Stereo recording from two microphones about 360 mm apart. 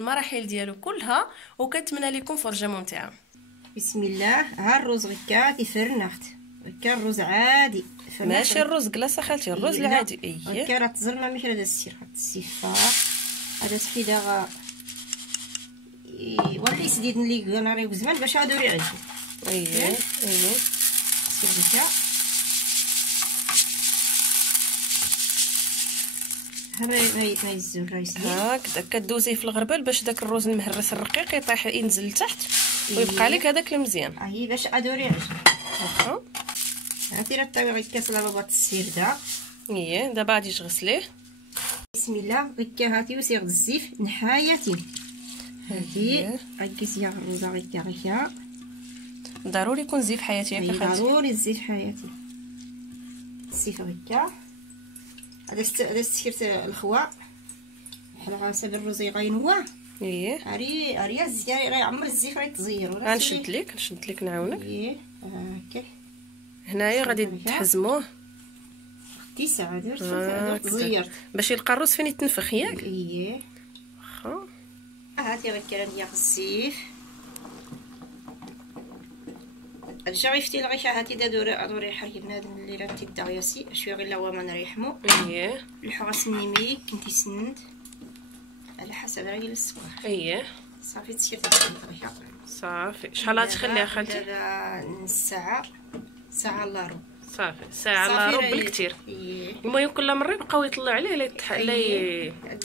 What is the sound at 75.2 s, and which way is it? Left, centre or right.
Speech, left.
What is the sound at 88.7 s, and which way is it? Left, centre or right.
Speech, left.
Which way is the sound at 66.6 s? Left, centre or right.
Centre.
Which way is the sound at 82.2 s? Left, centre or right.
Left.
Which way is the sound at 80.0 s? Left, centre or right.
Left.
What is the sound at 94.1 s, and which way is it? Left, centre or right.
Speech, left.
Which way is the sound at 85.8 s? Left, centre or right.
Left.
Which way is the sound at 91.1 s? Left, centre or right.
Left.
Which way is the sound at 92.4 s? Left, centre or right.
Centre.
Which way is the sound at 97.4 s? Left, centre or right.
Centre.